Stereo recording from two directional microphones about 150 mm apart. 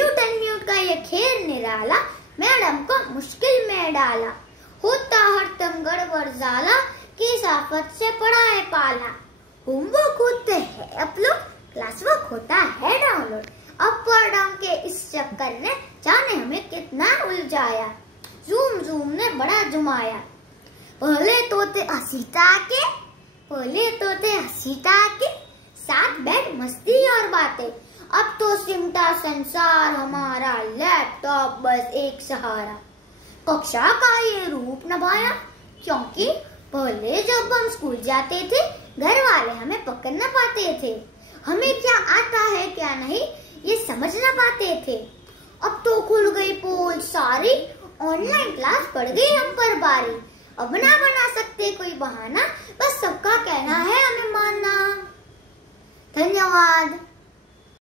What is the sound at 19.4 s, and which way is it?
A child's voice, 25° left (ahead or behind).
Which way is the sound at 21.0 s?
25° left (ahead or behind).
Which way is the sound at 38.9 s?
25° left (ahead or behind).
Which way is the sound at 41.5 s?
25° left (ahead or behind).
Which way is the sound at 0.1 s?
25° left (ahead or behind).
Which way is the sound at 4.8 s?
25° left (ahead or behind).